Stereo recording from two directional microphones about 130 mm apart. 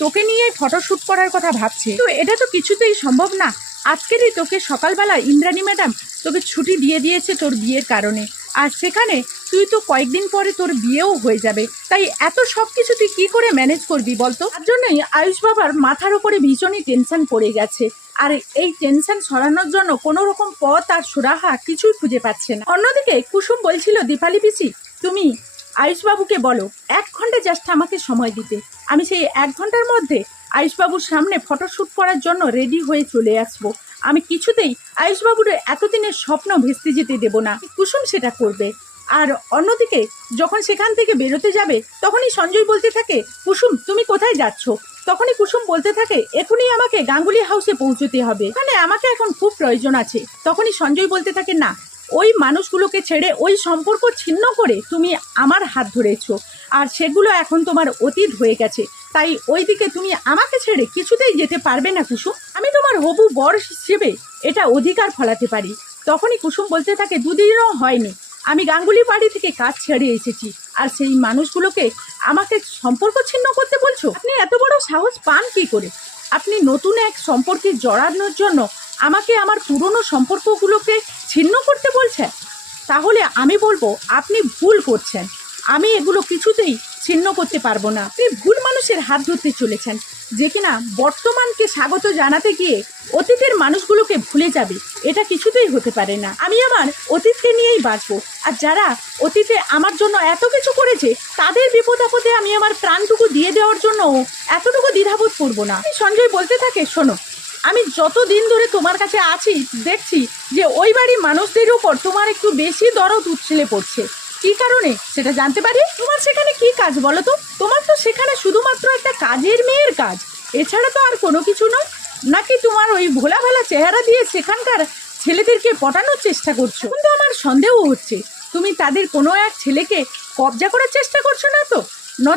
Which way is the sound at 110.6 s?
30° right (ahead or behind).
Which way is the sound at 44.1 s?
35° right (ahead or behind).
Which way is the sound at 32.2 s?
25° right (ahead or behind).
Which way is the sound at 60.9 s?
25° left (ahead or behind).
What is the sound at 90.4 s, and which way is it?
Speech, 25° right (ahead or behind).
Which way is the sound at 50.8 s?
30° right (ahead or behind).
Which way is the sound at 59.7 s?
25° right (ahead or behind).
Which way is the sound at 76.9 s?
35° right (ahead or behind).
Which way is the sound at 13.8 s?
30° right (ahead or behind).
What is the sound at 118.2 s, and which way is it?
Speech, 30° right (ahead or behind).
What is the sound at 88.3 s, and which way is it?
Speech, 25° right (ahead or behind).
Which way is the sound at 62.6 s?
25° right (ahead or behind).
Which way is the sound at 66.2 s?
35° right (ahead or behind).